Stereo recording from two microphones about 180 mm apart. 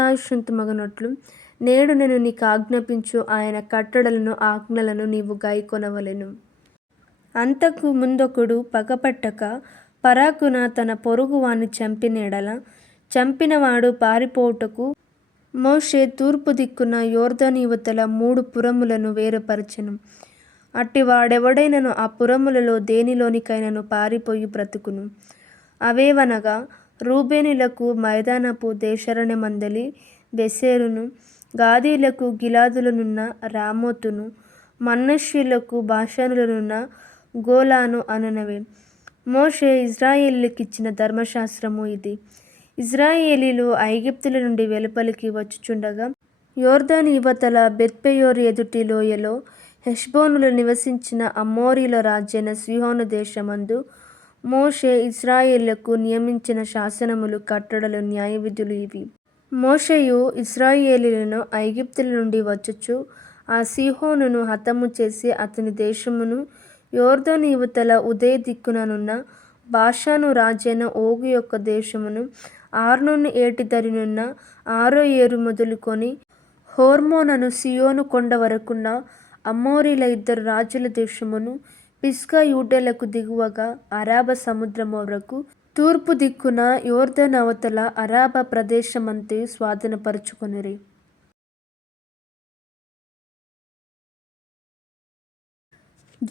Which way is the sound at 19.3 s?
20° left (ahead or behind).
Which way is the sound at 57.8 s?
15° left (ahead or behind).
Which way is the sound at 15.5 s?
20° left (ahead or behind).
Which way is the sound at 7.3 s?
15° left (ahead or behind).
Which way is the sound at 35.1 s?
10° left (ahead or behind).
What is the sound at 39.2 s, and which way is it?
Speech, 10° left (ahead or behind).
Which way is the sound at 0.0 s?
15° left (ahead or behind).